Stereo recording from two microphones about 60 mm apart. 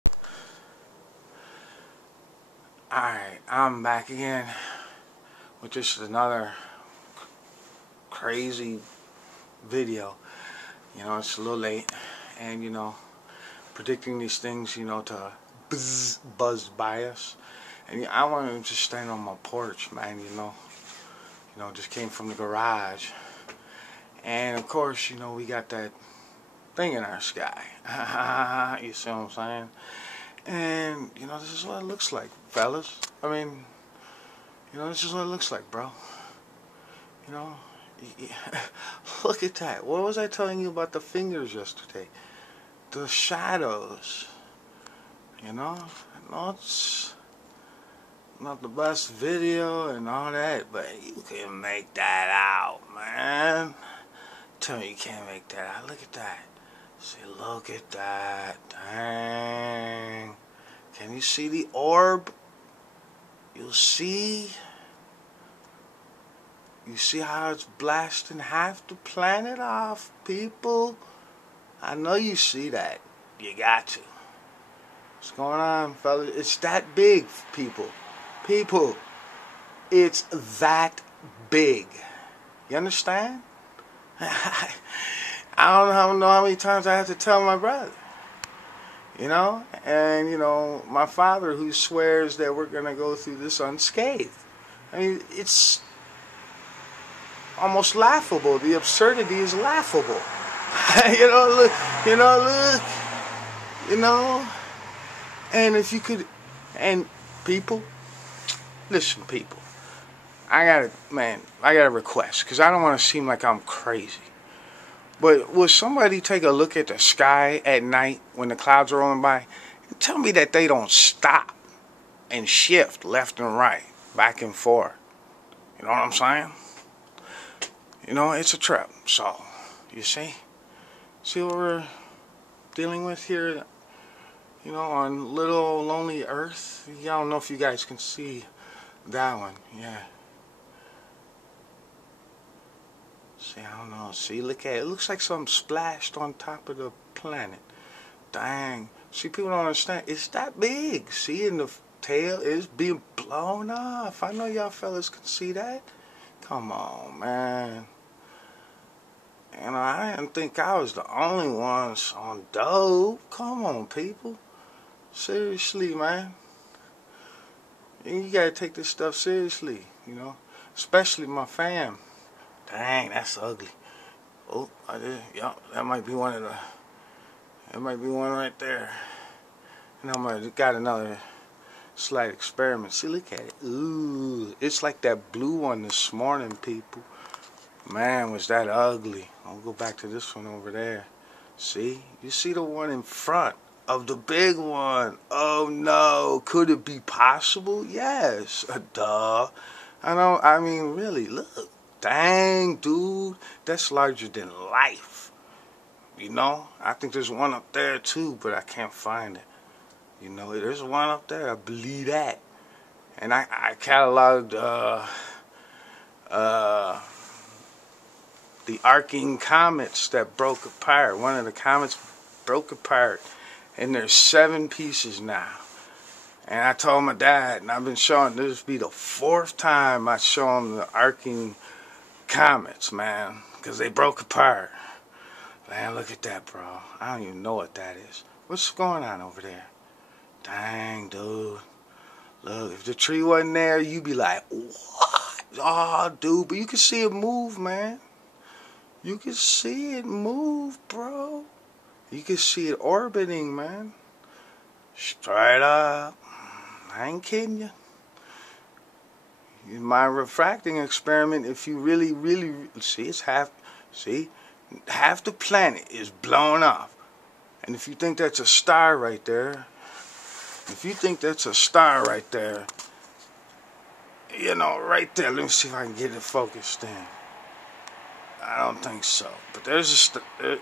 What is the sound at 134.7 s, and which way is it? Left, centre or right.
Speech, centre.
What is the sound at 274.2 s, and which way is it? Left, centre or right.
Speech, centre.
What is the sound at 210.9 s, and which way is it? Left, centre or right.
Speech, centre.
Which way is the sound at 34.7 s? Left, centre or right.
Centre.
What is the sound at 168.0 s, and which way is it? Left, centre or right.
Speech, left.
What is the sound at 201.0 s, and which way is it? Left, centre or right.
Speech, left.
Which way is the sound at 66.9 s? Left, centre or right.
Left.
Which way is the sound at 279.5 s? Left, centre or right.
Centre.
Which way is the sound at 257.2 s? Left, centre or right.
Centre.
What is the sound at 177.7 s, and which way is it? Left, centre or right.
Speech, left.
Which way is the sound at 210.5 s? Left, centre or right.
Centre.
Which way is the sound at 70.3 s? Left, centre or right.
Left.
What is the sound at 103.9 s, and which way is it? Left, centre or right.
Speech, left.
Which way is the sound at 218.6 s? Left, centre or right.
Centre.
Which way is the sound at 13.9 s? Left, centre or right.
Centre.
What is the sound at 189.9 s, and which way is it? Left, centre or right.
Speech, centre.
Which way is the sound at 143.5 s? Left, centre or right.
Centre.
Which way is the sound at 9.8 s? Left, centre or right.
Centre.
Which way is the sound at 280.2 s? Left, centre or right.
Centre.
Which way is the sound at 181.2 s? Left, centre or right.
Left.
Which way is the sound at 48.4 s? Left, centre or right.
Centre.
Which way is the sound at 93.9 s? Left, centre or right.
Left.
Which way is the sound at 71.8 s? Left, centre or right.
Left.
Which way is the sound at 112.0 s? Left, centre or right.
Centre.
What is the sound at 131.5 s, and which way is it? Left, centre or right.
Speech, centre.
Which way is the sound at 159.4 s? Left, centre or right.
Left.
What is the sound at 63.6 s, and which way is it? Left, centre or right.
Speech, centre.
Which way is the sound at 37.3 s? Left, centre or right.
Left.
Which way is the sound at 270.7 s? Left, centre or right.
Centre.